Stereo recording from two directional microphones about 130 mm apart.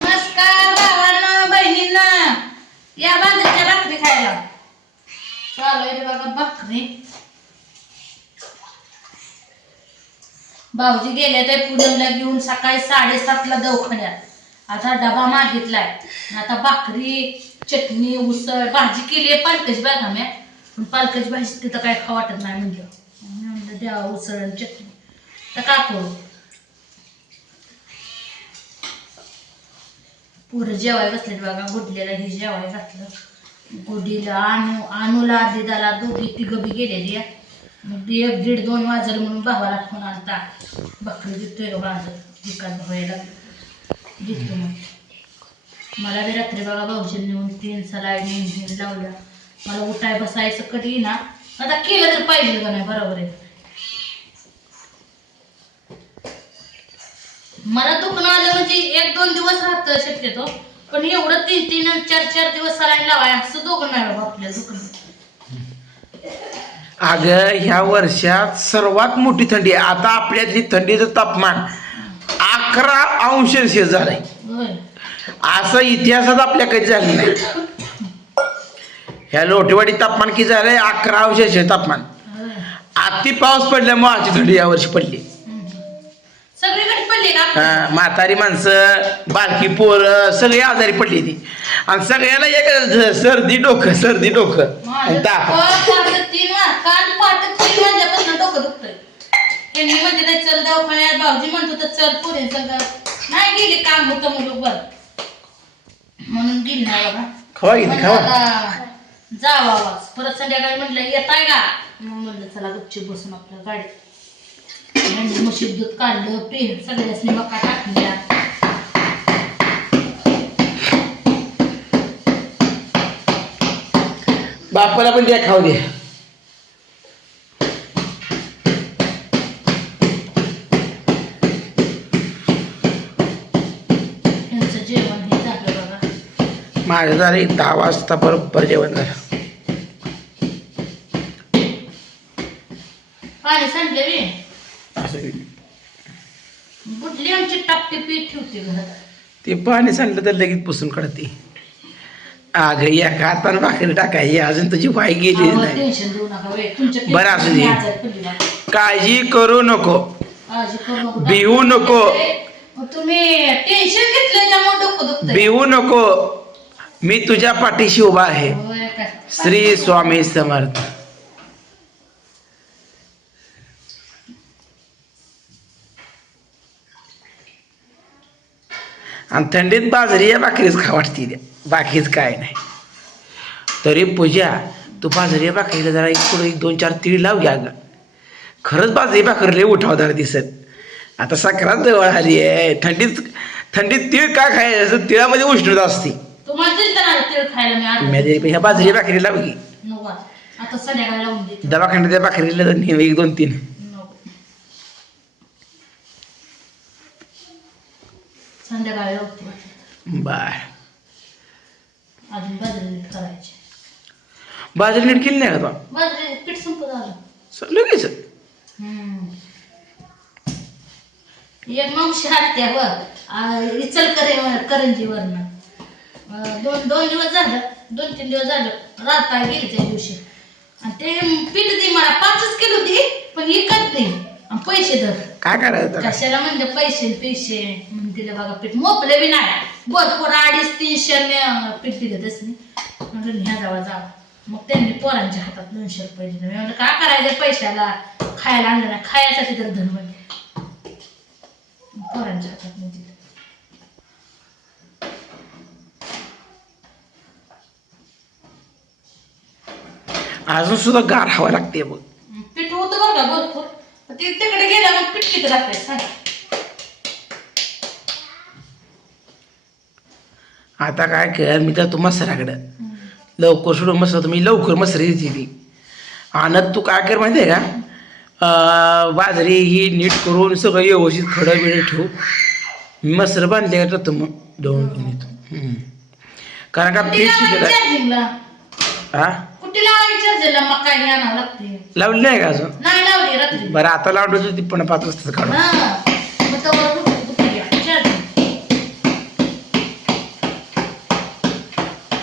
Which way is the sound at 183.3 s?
5° left (ahead or behind).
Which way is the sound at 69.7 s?
15° left (ahead or behind).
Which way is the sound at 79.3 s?
10° left (ahead or behind).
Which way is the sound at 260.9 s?
10° left (ahead or behind).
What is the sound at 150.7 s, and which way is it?
A man's voice, 5° left (ahead or behind).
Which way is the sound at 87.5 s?
15° left (ahead or behind).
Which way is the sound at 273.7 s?
5° left (ahead or behind).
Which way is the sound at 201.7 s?
5° left (ahead or behind).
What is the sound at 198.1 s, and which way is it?
Speech, 5° left (ahead or behind).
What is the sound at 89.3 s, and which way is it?
A man's voice, 5° right (ahead or behind).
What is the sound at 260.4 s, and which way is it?
Speech, 20° left (ahead or behind).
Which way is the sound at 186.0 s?
10° left (ahead or behind).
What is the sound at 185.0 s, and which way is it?
A man's voice, 10° left (ahead or behind).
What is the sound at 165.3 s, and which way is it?
A man's voice, 10° left (ahead or behind).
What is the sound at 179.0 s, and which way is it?
A man's voice, 10° left (ahead or behind).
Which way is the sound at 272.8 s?
Centre (ahead or behind).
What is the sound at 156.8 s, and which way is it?
A man's voice, 5° left (ahead or behind).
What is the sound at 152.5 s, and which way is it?
A man's voice, 10° left (ahead or behind).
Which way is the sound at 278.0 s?
15° left (ahead or behind).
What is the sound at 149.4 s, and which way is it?
Speech, 25° left (ahead or behind).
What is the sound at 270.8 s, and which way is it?
A man's voice, 10° left (ahead or behind).